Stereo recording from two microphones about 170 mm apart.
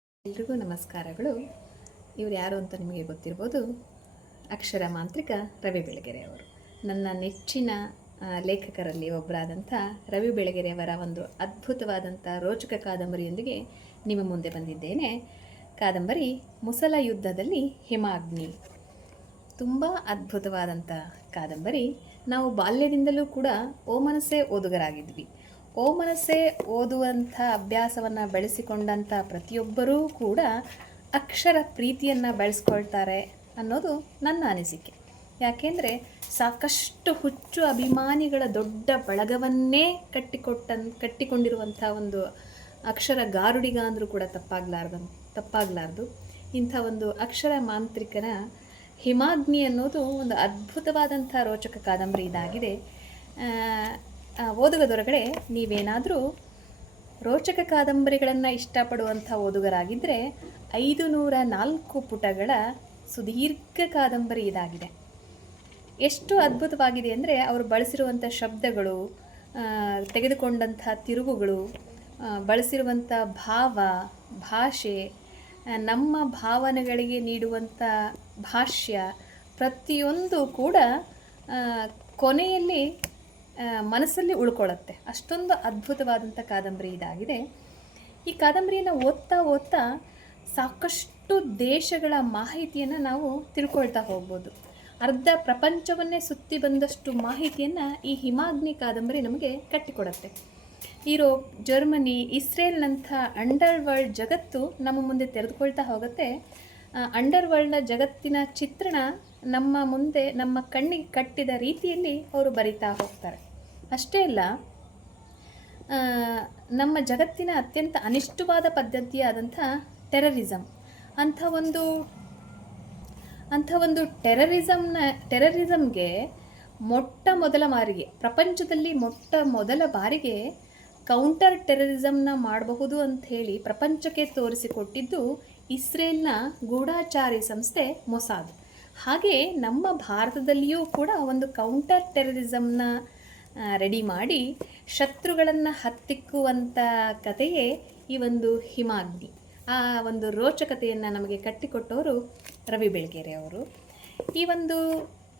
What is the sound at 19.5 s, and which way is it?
A woman's voice, 20° left (ahead or behind).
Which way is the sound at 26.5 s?
20° left (ahead or behind).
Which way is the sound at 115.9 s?
20° left (ahead or behind).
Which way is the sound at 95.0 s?
25° left (ahead or behind).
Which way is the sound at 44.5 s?
25° left (ahead or behind).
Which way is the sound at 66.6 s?
20° left (ahead or behind).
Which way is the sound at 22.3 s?
25° left (ahead or behind).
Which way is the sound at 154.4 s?
20° left (ahead or behind).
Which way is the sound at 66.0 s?
20° left (ahead or behind).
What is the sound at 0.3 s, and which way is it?
A woman's voice, 25° left (ahead or behind).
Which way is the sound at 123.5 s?
20° left (ahead or behind).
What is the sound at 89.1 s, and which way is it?
A woman's voice, 20° left (ahead or behind).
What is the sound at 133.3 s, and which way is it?
A woman's voice, 25° left (ahead or behind).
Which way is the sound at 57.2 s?
20° left (ahead or behind).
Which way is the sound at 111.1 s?
20° left (ahead or behind).